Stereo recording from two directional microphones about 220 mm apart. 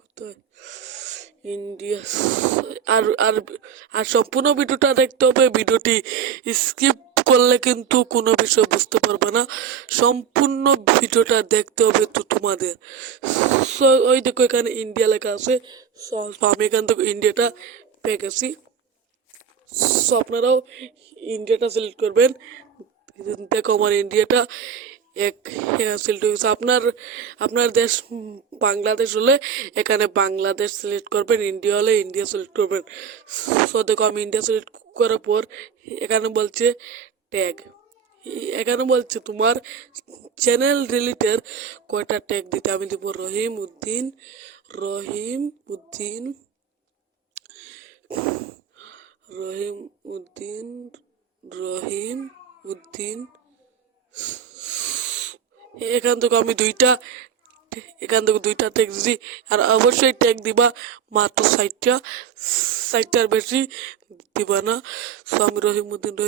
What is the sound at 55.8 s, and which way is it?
A woman's voice, 55° right (ahead or behind).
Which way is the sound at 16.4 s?
65° right (ahead or behind).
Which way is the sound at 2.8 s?
60° right (ahead or behind).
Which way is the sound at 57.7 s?
70° right (ahead or behind).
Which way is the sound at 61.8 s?
65° right (ahead or behind).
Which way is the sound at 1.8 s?
30° right (ahead or behind).